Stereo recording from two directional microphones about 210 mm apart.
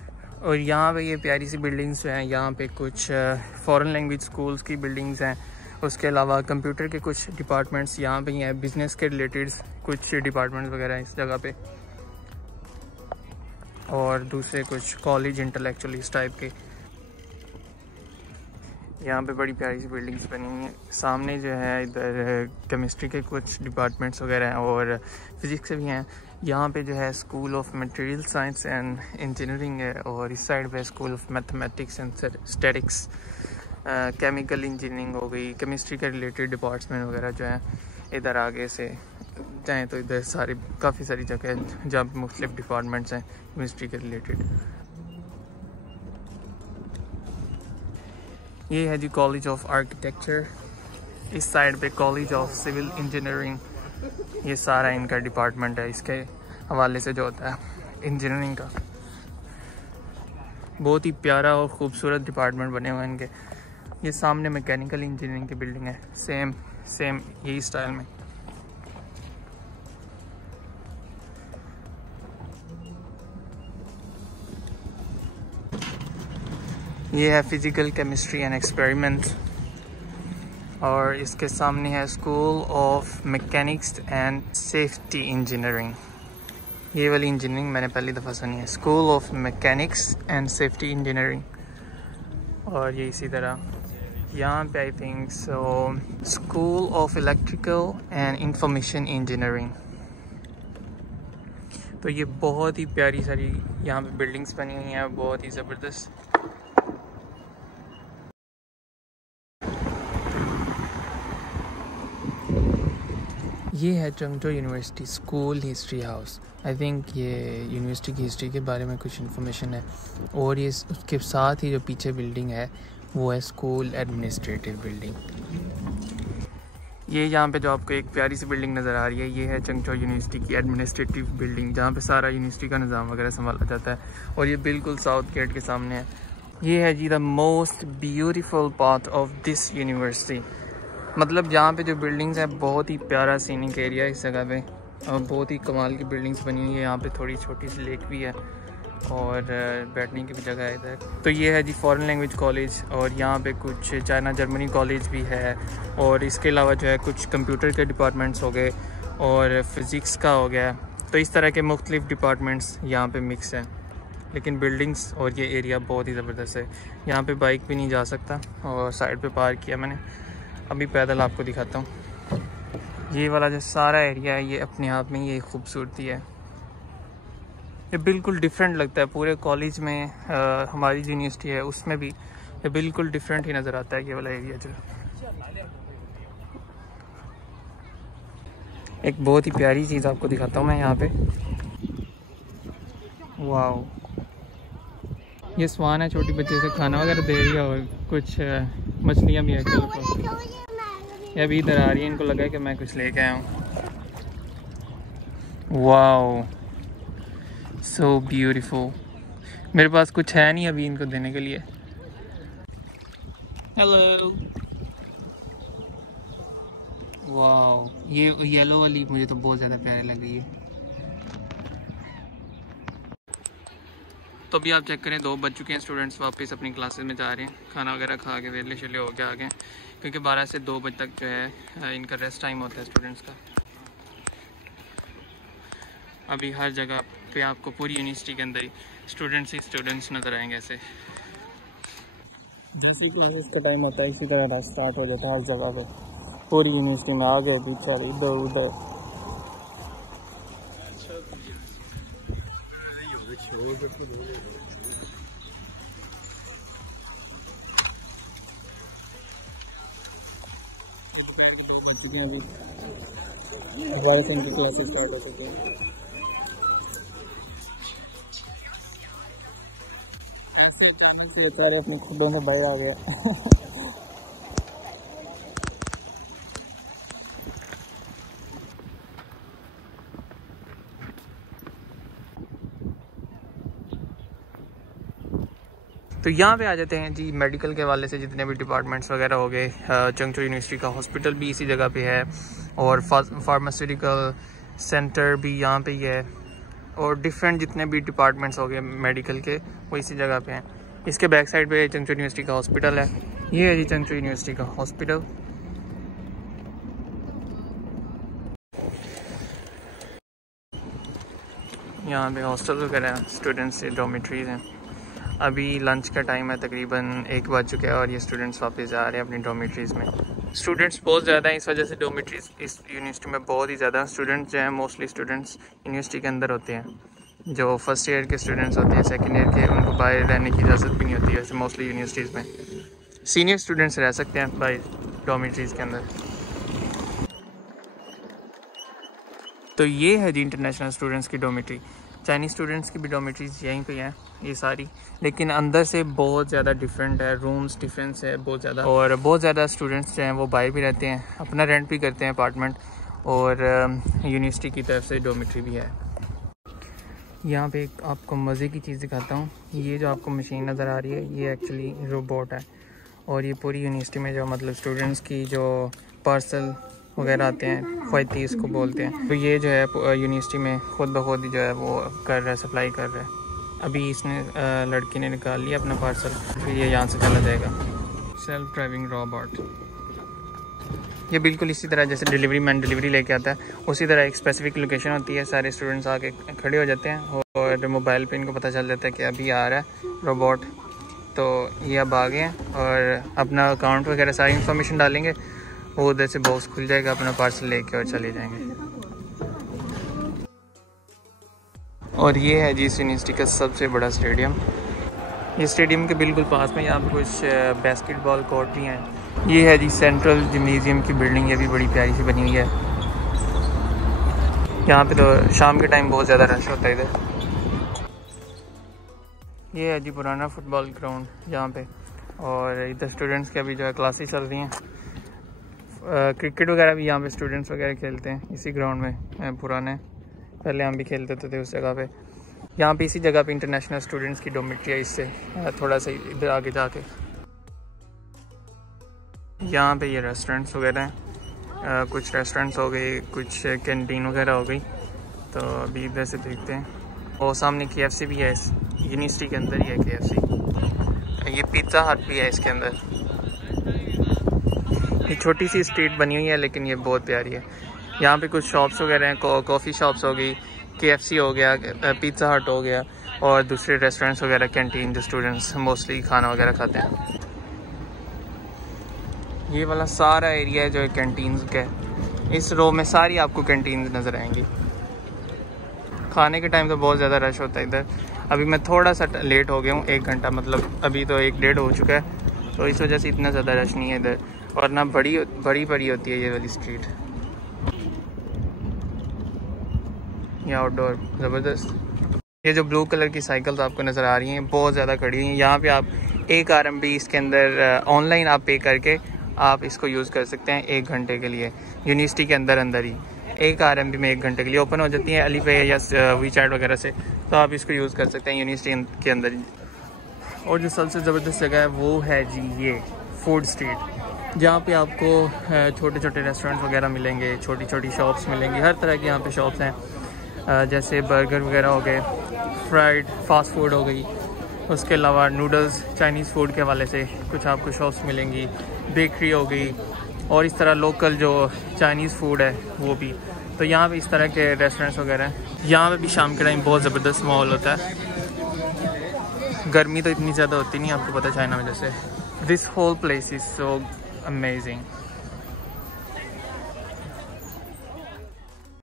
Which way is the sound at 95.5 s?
10° left (ahead or behind).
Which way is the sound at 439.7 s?
10° left (ahead or behind).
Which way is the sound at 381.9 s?
15° left (ahead or behind).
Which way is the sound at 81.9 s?
15° left (ahead or behind).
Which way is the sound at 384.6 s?
5° left (ahead or behind).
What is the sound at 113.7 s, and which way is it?
Speech, centre (ahead or behind).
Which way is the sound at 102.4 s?
15° left (ahead or behind).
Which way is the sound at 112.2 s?
35° left (ahead or behind).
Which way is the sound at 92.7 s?
Centre (ahead or behind).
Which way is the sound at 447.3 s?
15° left (ahead or behind).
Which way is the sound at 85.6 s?
10° left (ahead or behind).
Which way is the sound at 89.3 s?
Centre (ahead or behind).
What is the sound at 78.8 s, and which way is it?
Speech, centre (ahead or behind).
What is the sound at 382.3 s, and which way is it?
Speech, centre (ahead or behind).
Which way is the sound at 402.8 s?
20° left (ahead or behind).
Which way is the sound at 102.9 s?
Centre (ahead or behind).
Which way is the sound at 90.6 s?
20° left (ahead or behind).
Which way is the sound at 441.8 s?
10° left (ahead or behind).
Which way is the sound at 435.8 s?
Centre (ahead or behind).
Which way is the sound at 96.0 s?
15° left (ahead or behind).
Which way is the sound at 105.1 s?
5° left (ahead or behind).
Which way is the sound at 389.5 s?
15° left (ahead or behind).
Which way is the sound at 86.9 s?
15° left (ahead or behind).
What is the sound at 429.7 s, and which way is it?
Speech, 5° left (ahead or behind).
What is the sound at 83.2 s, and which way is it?
Speech, centre (ahead or behind).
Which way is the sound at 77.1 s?
15° left (ahead or behind).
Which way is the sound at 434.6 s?
40° right (ahead or behind).